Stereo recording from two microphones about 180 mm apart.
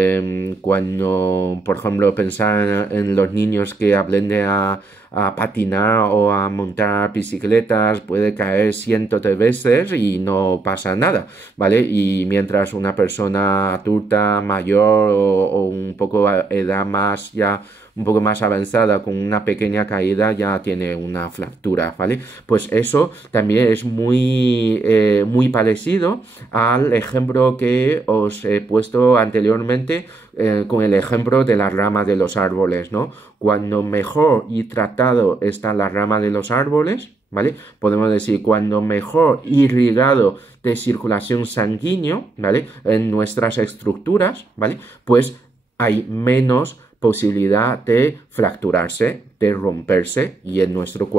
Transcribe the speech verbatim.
Eh, cuando, por ejemplo, pensar en los niños que aprenden a, a patinar o a montar bicicletas, puede caer cientos de veces y no pasa nada, ¿vale? Y mientras una persona adulta, mayor o, o un poco edad más ya un poco más avanzada, con una pequeña caída ya tiene una fractura, ¿vale? Pues eso también es muy, eh, muy parecido al ejemplo que os he puesto anteriormente eh, con el ejemplo de las ramas de los árboles, ¿no? Cuando mejor y tratado están las ramas de los árboles, ¿vale? Podemos decir, cuando mejor irrigado de circulación sanguínea, ¿vale? En nuestras estructuras, ¿vale? Pues hay menos posibilidad de fracturarse, de romperse, y en nuestro cuerpo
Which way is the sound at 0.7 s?
10° left (ahead or behind).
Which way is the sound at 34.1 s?
15° left (ahead or behind).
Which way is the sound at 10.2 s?
15° left (ahead or behind).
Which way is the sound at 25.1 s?
15° left (ahead or behind).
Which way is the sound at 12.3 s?
15° left (ahead or behind).